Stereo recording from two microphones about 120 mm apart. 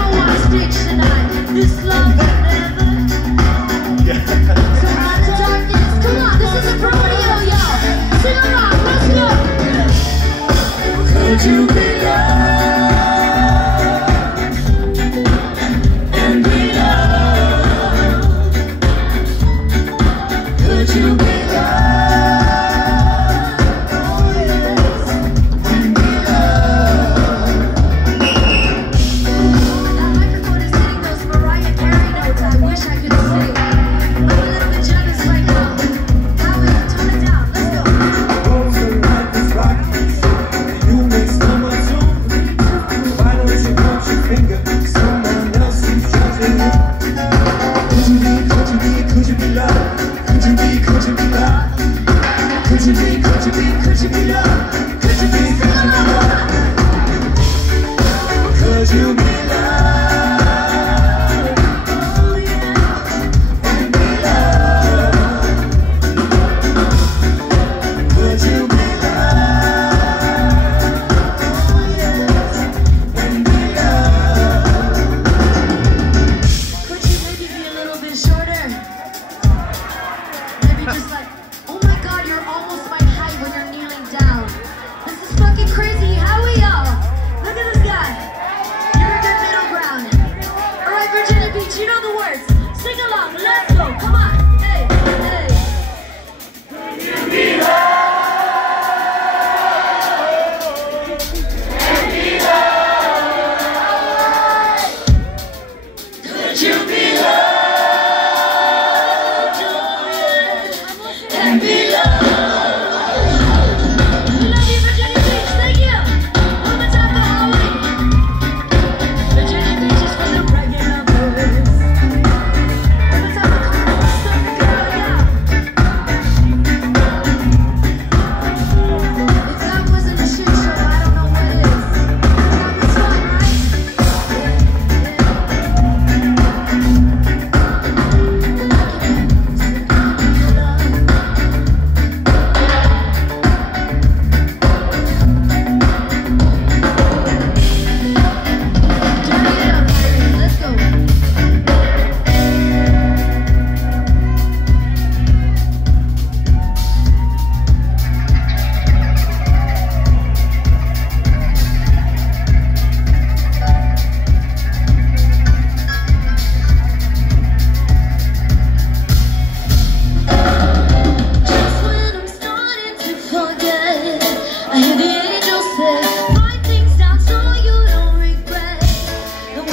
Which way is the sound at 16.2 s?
60° right (ahead or behind).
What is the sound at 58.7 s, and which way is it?
Music, 20° right (ahead or behind).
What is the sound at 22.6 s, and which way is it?
Music, 25° right (ahead or behind).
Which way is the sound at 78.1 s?
25° right (ahead or behind).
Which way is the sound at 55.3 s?
25° right (ahead or behind).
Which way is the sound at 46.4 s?
25° right (ahead or behind).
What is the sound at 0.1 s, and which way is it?
Music, 30° right (ahead or behind).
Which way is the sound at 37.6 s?
20° right (ahead or behind).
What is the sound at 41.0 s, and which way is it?
Music, 20° right (ahead or behind).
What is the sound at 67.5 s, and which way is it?
Music, 20° right (ahead or behind).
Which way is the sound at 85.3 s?
35° right (ahead or behind).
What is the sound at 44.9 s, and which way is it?
Music, 25° right (ahead or behind).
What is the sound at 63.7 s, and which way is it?
Music, 25° right (ahead or behind).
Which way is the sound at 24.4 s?
25° right (ahead or behind).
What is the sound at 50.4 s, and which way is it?
Music, 30° right (ahead or behind).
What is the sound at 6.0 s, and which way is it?
Music, 30° right (ahead or behind).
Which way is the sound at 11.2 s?
45° right (ahead or behind).